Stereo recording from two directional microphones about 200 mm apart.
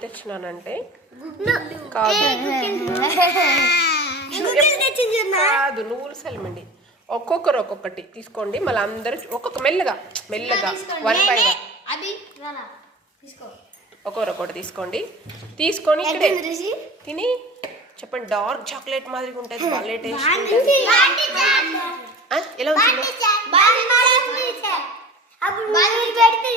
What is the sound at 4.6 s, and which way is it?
Speech, 35° left (ahead or behind).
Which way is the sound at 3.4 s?
55° left (ahead or behind).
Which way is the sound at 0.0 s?
5° left (ahead or behind).